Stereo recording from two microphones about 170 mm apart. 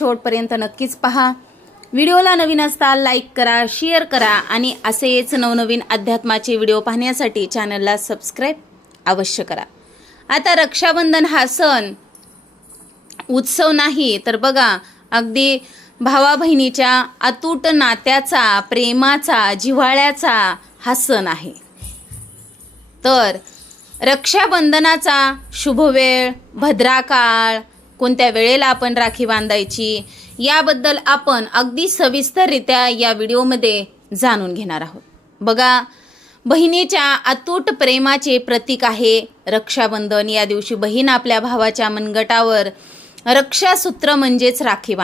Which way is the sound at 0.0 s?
15° left (ahead or behind).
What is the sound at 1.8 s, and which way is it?
A woman's voice, 10° left (ahead or behind).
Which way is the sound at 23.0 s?
Centre (ahead or behind).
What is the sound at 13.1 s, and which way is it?
A woman's voice, centre (ahead or behind).